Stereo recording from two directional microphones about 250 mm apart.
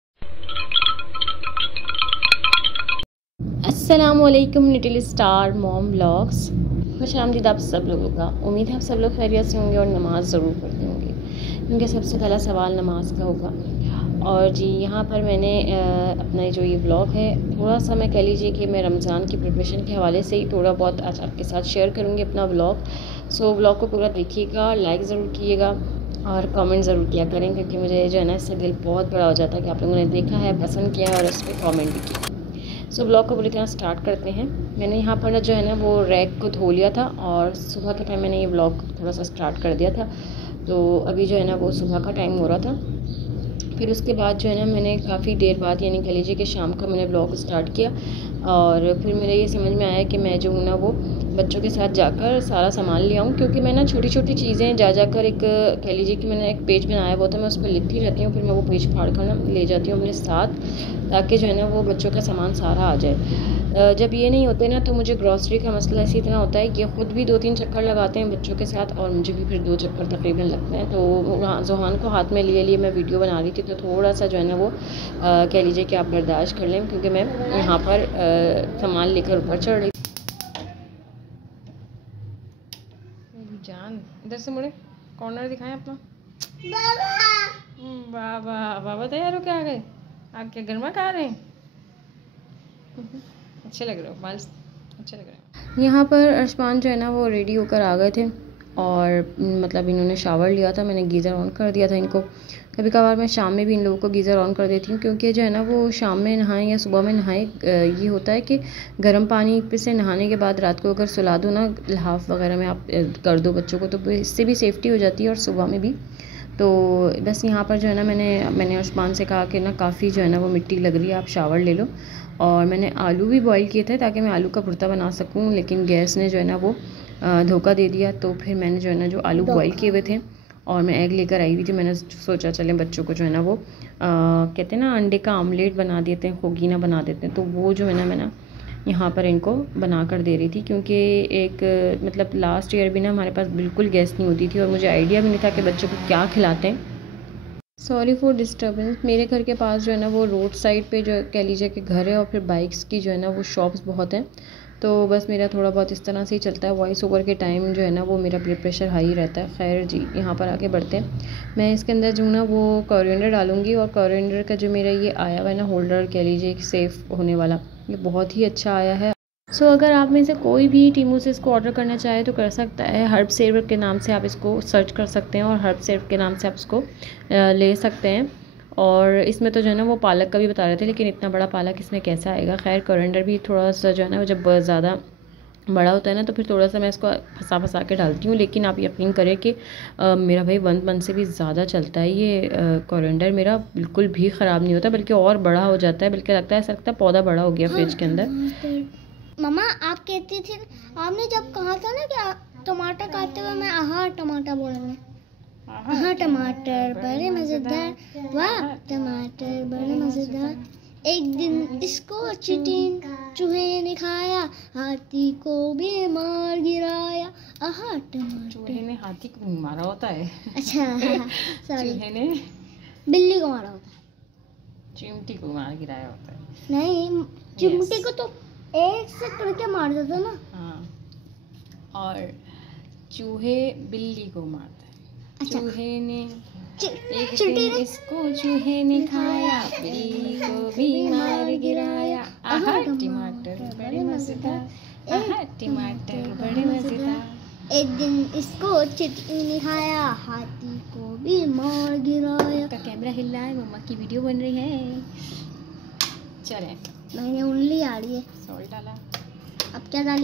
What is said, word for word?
अस्सलामुअलैकुम little star mom vlogs. खुश आमदीद आप सब लोगों का। उम्मीद है आप सब लोग खैरियत से होंगे और नमाज़ ज़रूर पढ़ते होंगे, क्योंकि सबसे पहला सवाल नमाज का होगा। और जी यहाँ पर मैंने अपना जो ये व्लॉग है थोड़ा सा मैं कह लीजिए कि मैं रमज़ान की प्रिपरेशन के हवाले से ही थोड़ा बहुत आज आपके साथ शेयर करूँगी अपना व्लॉग। सो व्लॉग को पूरा देखिएगा, लाइक ज़रूर कीजिएगा और कमेंट ज़रूर किया करें, क्योंकि मुझे जो है ना इससे दिल बहुत बड़ा हो जाता है कि आप लोगों ने देखा है, पसंद किया है और उस पर कॉमेंट भी किया। सो ब्लॉग को पूरी तरह स्टार्ट करते हैं। मैंने यहाँ पर जो है ना वो रैक को धो लिया था और सुबह के टाइम मैंने ये ब्लॉग थोड़ा सा स्टार्ट कर दिया था। तो अभी जो है ना वो सुबह का टाइम हो रहा था। फिर उसके बाद जो है ना मैंने काफ़ी देर बाद यानी कह लीजिए कि शाम का मैंने ब्लॉग स्टार्ट किया और फिर मेरे ये समझ में आया कि मैं जो हूँ ना वो बच्चों के साथ जाकर सारा सामान ले आऊँ, क्योंकि मैं ना छोटी छोटी चीज़ें जा जाकर एक कह लीजिए कि मैंने एक पेज बनाया हुआ था, मैं उस पर लिखती रहती हूँ। फिर मैं वो पेज फाड़ कर ना ले जाती हूँ अपने साथ, ताकि जो है ना वो बच्चों का सामान सारा आ जाए। जब ये नहीं होते ना तो मुझे ग्रॉसरी का मसला इसी तरह होता है कि ख़ुद भी दो तीन चक्कर लगाते हैं बच्चों के साथ और मुझे भी फिर दो चक्कर तकरीबन लगते हैं। तो ज़ोहान को हाथ में लिए लिए मैं वीडियो बना रही थी, तो थोड़ा सा जो है ना वो कह लीजिए कि आप बर्दाश्त कर लें, क्योंकि मैं यहाँ पर सामान लेकर ऊपर चढ़ रही। जान इधर से मुड़े, कॉर्नर दिखाएं अपना। बाबा बाबा बाबा तैयार हो के आ गए? आप क्या गर्मा खा रहे हैं? अच्छे लग रहे हो, बाल अच्छे लग रहे हैं। यहाँ पर अर्शमान जो है ना वो रेडी होकर आ गए थे और मतलब इन्होंने शावर लिया था, मैंने गीज़र ऑन कर दिया था इनको। कभी कभार मैं शाम में भी इन लोगों को गीज़र ऑन कर देती हूँ, क्योंकि जो है ना वो शाम में नहाएं या सुबह में नहाएं, ये होता है कि गर्म पानी पे से नहाने के बाद रात को अगर सुला दो ना लिहाफ वगैरह में आप कर दो बच्चों को, तो इससे भी सेफ्टी हो जाती है और सुबह में भी। तो बस यहाँ पर जो है ना मैंने मैंने अर्शमान से कहा कि ना काफ़ी जो है ना वो मिट्टी लग रही है, आप शावर ले लो। और मैंने आलू भी बॉईल किए थे ताकि मैं आलू का भुर्ता बना सकूँ, लेकिन गैस ने जो है ना वो धोखा दे दिया। तो फिर मैंने जो है ना जो आलू बॉईल किए हुए थे और मैं एग लेकर आई हुई थी, मैंने सोचा चलें बच्चों को जो है ना वो आ, कहते हैं ना अंडे का आमलेट बना देते हैं, खोगीना बना देते हैं। तो वो जो है ना मैं ना यहाँ पर इनको बना कर दे रही थी, क्योंकि एक मतलब लास्ट ईयर भी ना हमारे पास बिल्कुल गैस नहीं होती थी और मुझे आइडिया भी नहीं था कि बच्चों को क्या खिलाते हैं। Sorry for disturbance. मेरे घर के पास जो है ना वो रोड साइड पे जो कह लीजिए कि घर है और फिर बाइक्स की जो है ना वो शॉप्स बहुत हैं। तो बस मेरा थोड़ा बहुत इस तरह से ही चलता है। वॉइस ओवर के टाइम जो है ना वो मेरा ब्लड प्रेशर हाई रहता है। खैर जी यहाँ पर आगे बढ़ते हैं। मैं इसके अंदर जो ना वो कोरिएंडर डालूँगी और कोरिएंडर का जो मेरा ये आया हुआ है ना होल्डर कह लीजिए कि सेफ़ होने वाला, ये बहुत ही अच्छा आया है। सो so, अगर आप में से कोई भी टीमू से इसको ऑर्डर करना चाहे तो कर सकता है। हर्ब सेव के नाम से आप इसको सर्च कर सकते हैं और हर्ब सेव के नाम से आप इसको ले सकते हैं। और इसमें तो जो है ना वो पालक का भी बता रहे थे, लेकिन इतना बड़ा पालक इसमें कैसा आएगा। खैर कोरिएंडर भी थोड़ा सा जो है ना जब ज़्यादा बड़ा होता है ना तो फिर थोड़ा सा मैं इसको फंसा फंसा के डालती हूँ, लेकिन आप यकीन करें कि आ, मेरा भाई वन मन से भी ज़्यादा चलता है ये कोरिएंडर, मेरा बिल्कुल भी ख़राब नहीं होता, बल्कि और बड़ा हो जाता है, बल्कि लगता है ऐसा लगता है पौधा बड़ा हो गया फ्रिज के अंदर। मम्मा आप कहती थी, आपने जब कहा था ना कि टमाटर काटते हुए मैं आहा टमाटर बोलूँगी, हाँ टमाटर बड़े मज़ेदार, वाह टमाटर बड़े मज़ेदार। एक दिन इसको चींटी चूहे ने खाया, हाथी को भी मार गिराया, आहा टमाटर। चूहे ने हाथी को नहीं मारा होता है। अच्छा सॉरी, चूहे ने बिल्ली को मारा होता है, चिमटी को मार गिराया होता है। नहीं चिमटी को तो एक से करके मार देता ना। हाँ, और चूहे बिल्ली को मारता है। अच्छा। चूहे ने एक दिन इसको चूहे ने खाया, बिल्ली को भी मार गिराया, आहा टमाटर बड़े मजेदार, आहा टमाटर बड़े मजेदार। एक दिन इसको चींटी ने खाया, हाथी को भी मार गिराया। का कैमरा हिल रहा है, मम्मा की वीडियो बन रही है। चलें, मैंने उंगली आ रही है, सॉल्ट डाला, अब क्या डाली?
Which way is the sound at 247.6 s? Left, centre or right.
Centre.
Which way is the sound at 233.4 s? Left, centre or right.
Right.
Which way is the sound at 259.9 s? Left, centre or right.
Centre.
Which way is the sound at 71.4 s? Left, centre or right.
Centre.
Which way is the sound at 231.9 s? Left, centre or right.
Right.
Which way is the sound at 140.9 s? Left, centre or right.
Centre.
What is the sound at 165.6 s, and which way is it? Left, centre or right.
A woman's voice, right.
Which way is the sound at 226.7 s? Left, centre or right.
Centre.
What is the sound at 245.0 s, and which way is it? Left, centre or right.
A child's voice, right.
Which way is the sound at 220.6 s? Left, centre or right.
Centre.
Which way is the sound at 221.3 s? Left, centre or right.
Right.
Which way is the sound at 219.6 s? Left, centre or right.
Right.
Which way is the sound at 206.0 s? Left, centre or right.
Centre.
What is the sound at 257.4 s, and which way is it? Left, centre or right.
A child's voice, centre.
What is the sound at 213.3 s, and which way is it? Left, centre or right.
Child singing, centre.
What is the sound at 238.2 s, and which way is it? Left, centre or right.
A child's voice, right.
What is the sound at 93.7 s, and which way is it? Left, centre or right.
A woman's voice, centre.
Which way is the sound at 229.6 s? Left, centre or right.
Centre.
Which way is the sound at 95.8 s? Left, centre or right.
Centre.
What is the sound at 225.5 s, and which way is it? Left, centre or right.
Speech, right.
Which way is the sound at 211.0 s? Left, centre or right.
Centre.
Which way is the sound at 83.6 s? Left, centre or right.
Centre.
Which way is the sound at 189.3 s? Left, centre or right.
Right.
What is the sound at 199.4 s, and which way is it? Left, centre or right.
A child's voice, centre.